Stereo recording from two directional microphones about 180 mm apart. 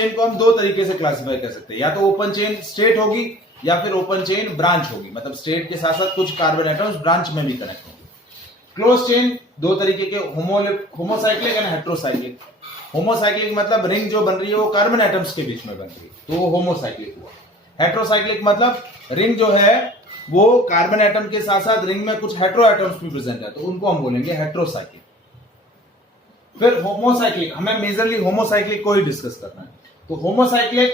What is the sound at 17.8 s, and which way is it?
A man's voice, 25° left (ahead or behind).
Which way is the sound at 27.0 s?
10° left (ahead or behind).